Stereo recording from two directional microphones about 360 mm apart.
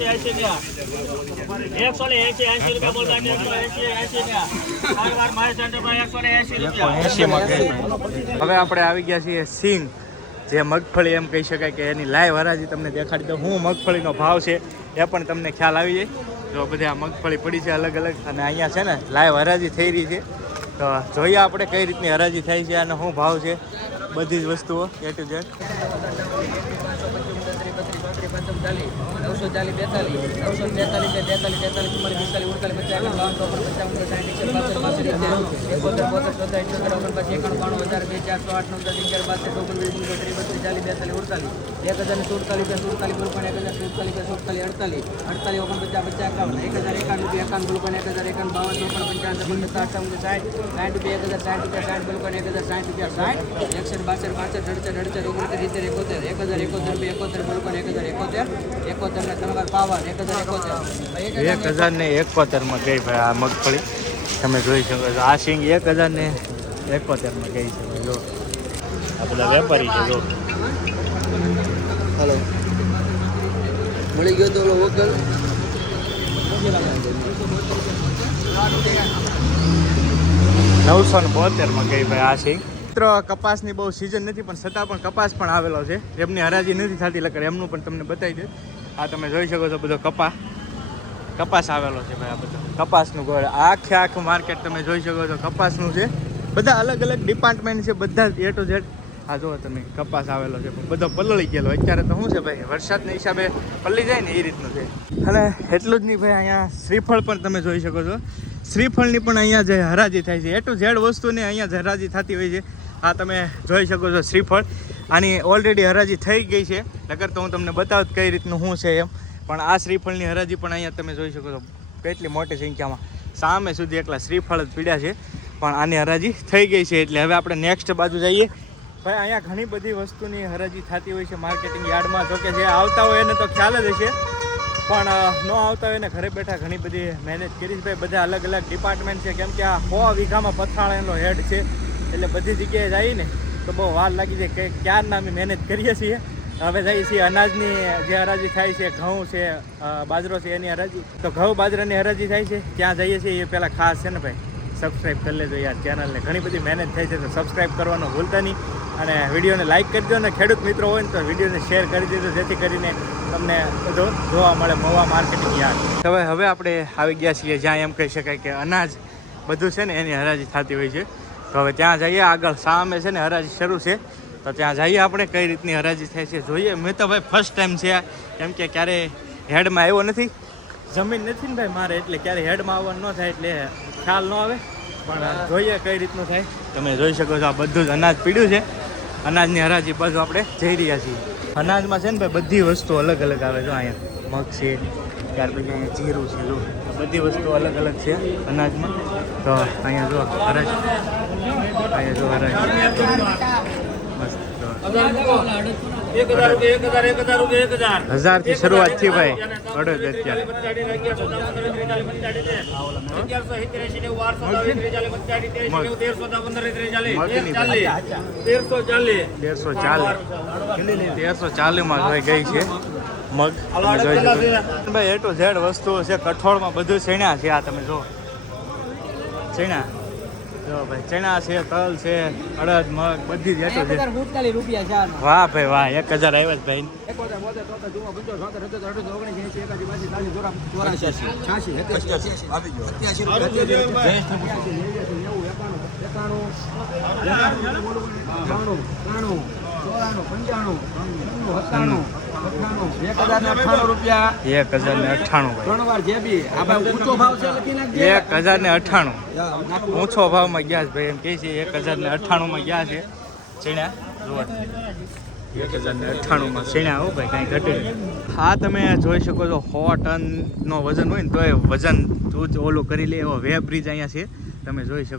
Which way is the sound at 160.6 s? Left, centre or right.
Centre.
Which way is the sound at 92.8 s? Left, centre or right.
Centre.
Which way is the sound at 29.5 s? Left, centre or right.
Centre.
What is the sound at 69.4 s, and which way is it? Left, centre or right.
A man's voice, centre.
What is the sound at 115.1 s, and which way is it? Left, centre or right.
Speech, centre.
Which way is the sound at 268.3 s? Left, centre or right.
Centre.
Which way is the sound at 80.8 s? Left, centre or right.
Centre.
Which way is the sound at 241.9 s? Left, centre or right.
Centre.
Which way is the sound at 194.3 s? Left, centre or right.
Centre.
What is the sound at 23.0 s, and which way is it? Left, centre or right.
Speech, centre.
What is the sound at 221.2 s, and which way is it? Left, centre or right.
A man's voice, centre.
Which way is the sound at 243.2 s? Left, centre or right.
Right.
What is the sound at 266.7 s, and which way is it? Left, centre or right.
A man's voice, centre.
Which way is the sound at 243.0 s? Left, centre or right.
Centre.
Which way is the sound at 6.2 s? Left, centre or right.
Right.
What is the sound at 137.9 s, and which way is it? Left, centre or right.
Speech, centre.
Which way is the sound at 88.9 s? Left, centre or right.
Centre.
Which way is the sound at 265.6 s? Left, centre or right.
Right.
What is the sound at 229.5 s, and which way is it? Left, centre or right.
Speech, centre.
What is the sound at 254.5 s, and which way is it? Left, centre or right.
A man's voice, centre.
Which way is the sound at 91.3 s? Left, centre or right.
Centre.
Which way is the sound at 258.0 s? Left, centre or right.
Centre.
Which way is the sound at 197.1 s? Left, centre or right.
Centre.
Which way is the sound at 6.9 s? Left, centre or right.
Centre.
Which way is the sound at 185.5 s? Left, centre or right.
Centre.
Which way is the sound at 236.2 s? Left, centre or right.
Centre.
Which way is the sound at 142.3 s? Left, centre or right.
Right.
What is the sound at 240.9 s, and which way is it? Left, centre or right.
A man's voice, right.